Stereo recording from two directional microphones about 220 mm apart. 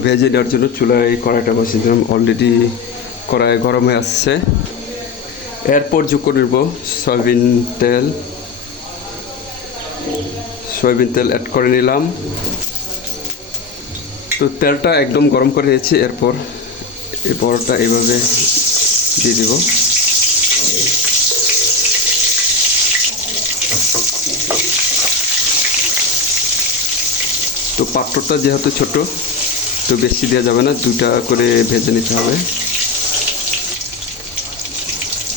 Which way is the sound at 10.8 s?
40° left (ahead or behind).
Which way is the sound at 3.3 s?
45° left (ahead or behind).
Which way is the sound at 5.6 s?
40° left (ahead or behind).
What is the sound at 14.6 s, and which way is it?
A man's voice, 45° left (ahead or behind).